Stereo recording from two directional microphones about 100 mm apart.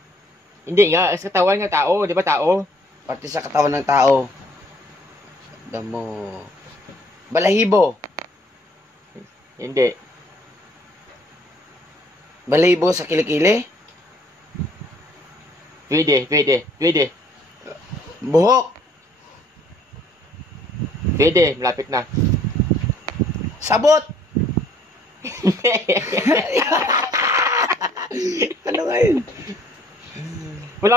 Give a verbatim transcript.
Hindi nga, sa katawan ng tao, di ba tao? Pati sa katawan ng tao. Damo. Balahibo. Hindi. Balahibo sa kilikili? Pwede, pwede, pwede. Buhok. Pwede, malapit na. Sabot. Ano nga yun?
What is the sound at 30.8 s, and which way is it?
Speech, 30° right (ahead or behind).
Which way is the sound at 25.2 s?
30° right (ahead or behind).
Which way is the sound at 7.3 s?
30° right (ahead or behind).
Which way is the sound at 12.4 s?
25° right (ahead or behind).